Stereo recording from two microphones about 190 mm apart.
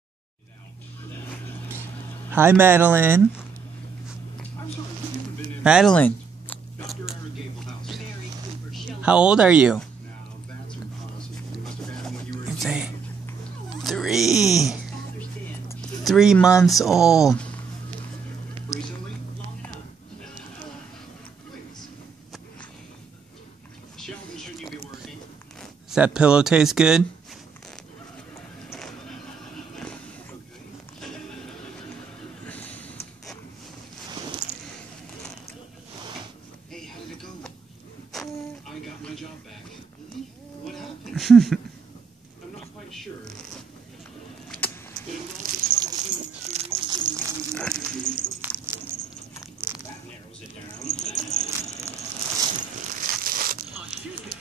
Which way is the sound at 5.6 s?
5° right (ahead or behind).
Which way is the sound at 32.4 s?
10° left (ahead or behind).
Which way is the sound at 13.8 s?
Centre (ahead or behind).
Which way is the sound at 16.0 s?
Centre (ahead or behind).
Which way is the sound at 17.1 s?
15° left (ahead or behind).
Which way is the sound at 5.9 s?
10° left (ahead or behind).